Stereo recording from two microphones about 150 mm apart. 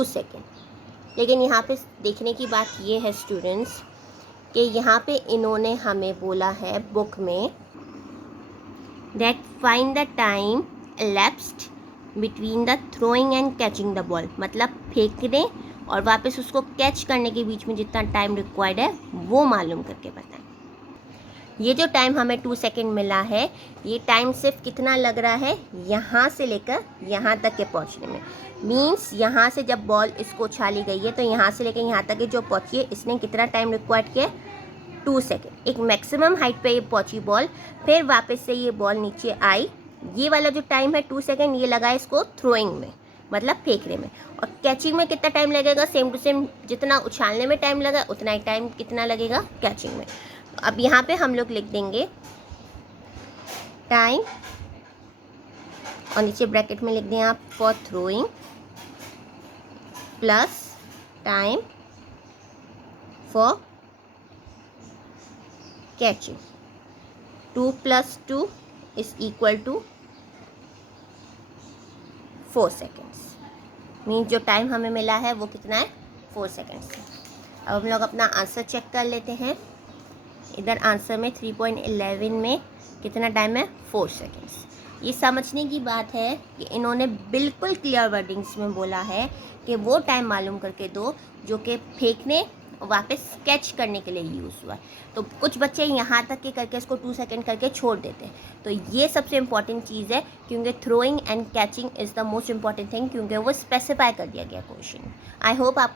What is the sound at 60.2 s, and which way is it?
A woman's voice, 25° right (ahead or behind).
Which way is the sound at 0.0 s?
25° right (ahead or behind).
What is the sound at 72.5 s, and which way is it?
A woman's voice, 15° right (ahead or behind).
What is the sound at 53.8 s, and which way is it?
Speech, 20° right (ahead or behind).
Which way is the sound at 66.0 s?
30° right (ahead or behind).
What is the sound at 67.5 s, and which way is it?
A woman's voice, 25° right (ahead or behind).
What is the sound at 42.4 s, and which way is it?
A woman's voice, 10° right (ahead or behind).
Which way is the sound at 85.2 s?
10° right (ahead or behind).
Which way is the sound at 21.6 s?
5° right (ahead or behind).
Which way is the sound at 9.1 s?
10° right (ahead or behind).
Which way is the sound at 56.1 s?
20° right (ahead or behind).